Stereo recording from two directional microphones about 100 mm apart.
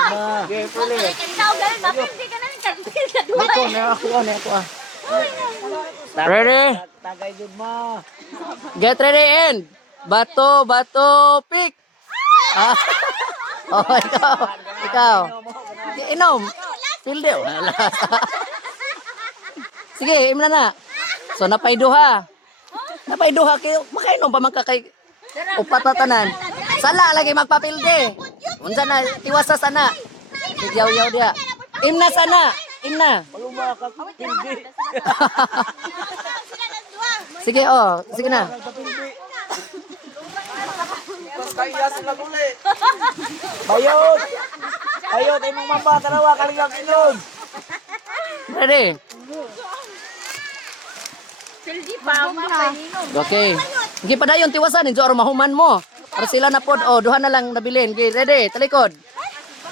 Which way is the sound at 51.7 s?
25° right (ahead or behind).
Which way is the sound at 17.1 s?
50° left (ahead or behind).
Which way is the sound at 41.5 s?
25° right (ahead or behind).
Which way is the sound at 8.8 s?
50° left (ahead or behind).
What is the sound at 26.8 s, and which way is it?
Speech, 40° left (ahead or behind).